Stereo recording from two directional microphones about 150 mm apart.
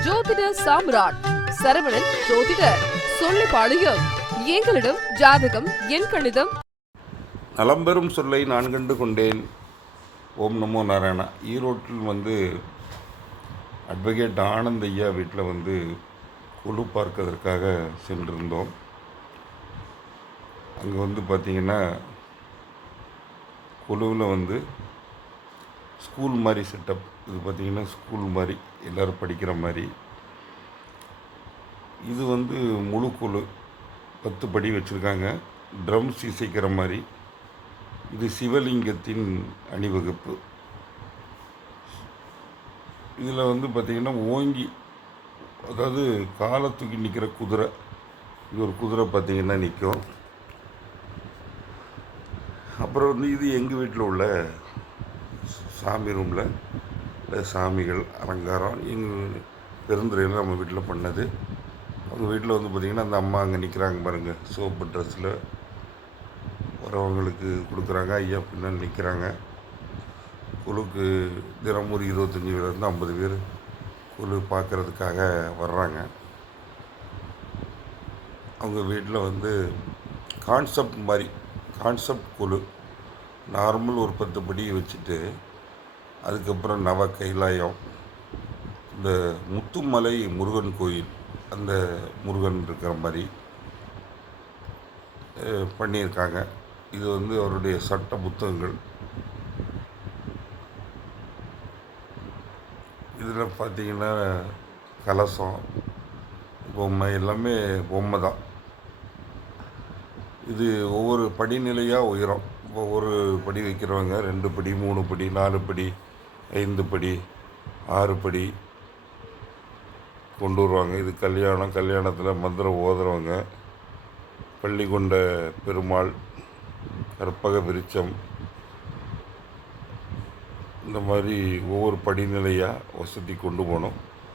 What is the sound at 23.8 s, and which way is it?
Speech, 10° right (ahead or behind).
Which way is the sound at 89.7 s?
15° right (ahead or behind).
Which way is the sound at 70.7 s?
5° right (ahead or behind).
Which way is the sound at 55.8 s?
10° right (ahead or behind).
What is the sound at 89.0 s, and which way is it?
A man's voice, 15° right (ahead or behind).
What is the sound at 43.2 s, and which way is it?
Speech, 5° right (ahead or behind).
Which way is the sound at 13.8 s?
10° right (ahead or behind).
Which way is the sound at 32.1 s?
5° right (ahead or behind).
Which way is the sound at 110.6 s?
10° right (ahead or behind).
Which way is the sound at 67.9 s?
10° right (ahead or behind).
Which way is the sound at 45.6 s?
10° right (ahead or behind).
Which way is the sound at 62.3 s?
10° right (ahead or behind).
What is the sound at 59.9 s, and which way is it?
Speech, 10° right (ahead or behind).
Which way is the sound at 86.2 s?
15° right (ahead or behind).